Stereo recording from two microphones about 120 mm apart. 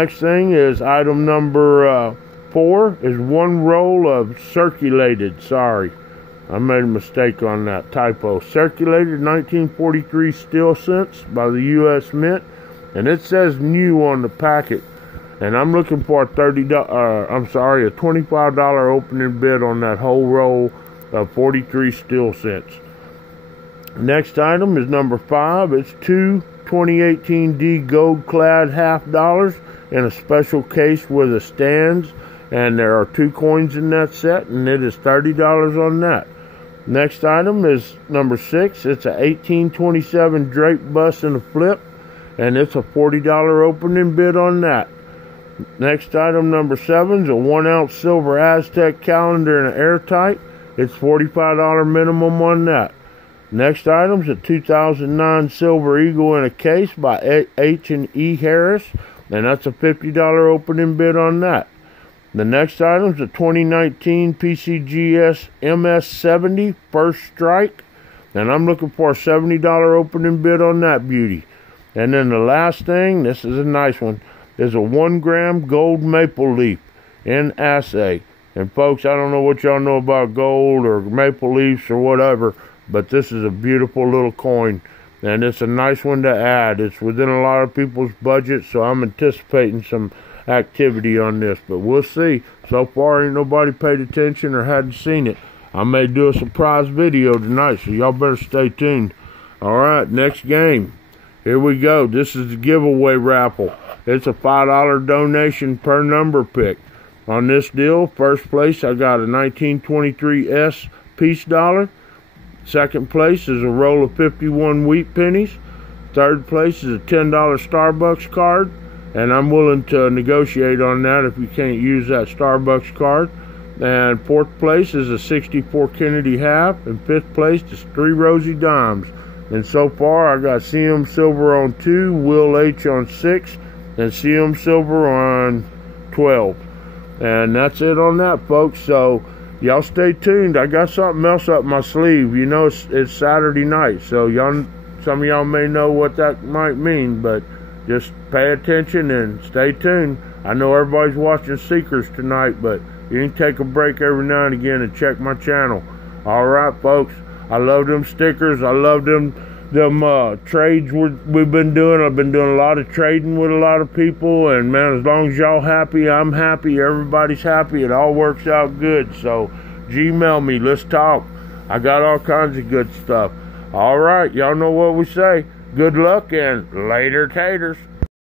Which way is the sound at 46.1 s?
15° right (ahead or behind).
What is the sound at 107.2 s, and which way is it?
A man's voice, 40° left (ahead or behind).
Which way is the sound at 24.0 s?
10° right (ahead or behind).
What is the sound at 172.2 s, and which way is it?
Speech, 25° left (ahead or behind).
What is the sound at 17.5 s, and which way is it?
Speech, 50° left (ahead or behind).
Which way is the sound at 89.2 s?
15° right (ahead or behind).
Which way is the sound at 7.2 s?
15° right (ahead or behind).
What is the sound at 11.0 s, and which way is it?
Speech, 20° right (ahead or behind).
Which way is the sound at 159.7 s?
90° right.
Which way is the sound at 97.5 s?
45° left (ahead or behind).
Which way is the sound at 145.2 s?
30° left (ahead or behind).